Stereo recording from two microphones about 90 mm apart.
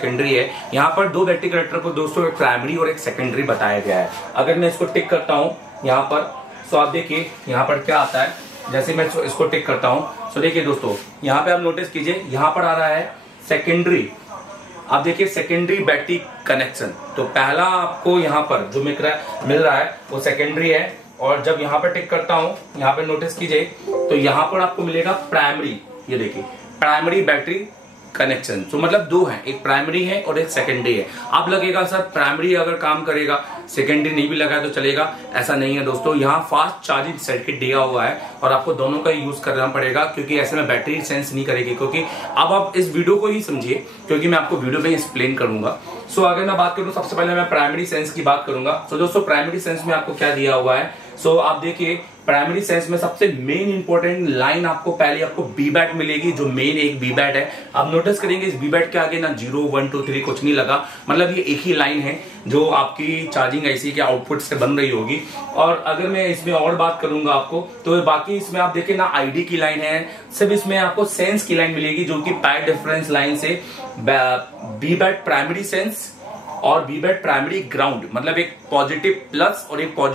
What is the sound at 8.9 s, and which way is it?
Speech, 10° left (ahead or behind).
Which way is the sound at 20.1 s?
5° left (ahead or behind).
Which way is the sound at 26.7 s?
5° left (ahead or behind).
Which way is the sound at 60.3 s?
Centre (ahead or behind).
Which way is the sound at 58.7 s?
15° left (ahead or behind).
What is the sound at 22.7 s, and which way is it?
Speech, 5° left (ahead or behind).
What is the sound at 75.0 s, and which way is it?
Speech, centre (ahead or behind).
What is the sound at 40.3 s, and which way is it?
A man's voice, centre (ahead or behind).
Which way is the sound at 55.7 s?
5° left (ahead or behind).